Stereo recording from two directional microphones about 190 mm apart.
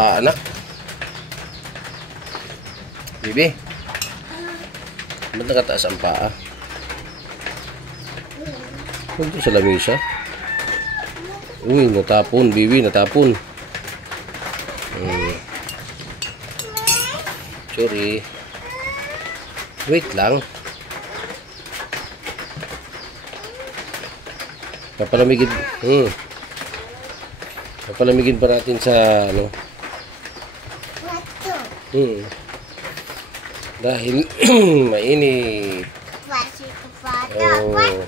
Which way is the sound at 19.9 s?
50° right (ahead or behind).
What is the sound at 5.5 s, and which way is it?
Speech, 50° right (ahead or behind).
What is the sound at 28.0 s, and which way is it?
Speech, 45° right (ahead or behind).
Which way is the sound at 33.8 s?
45° right (ahead or behind).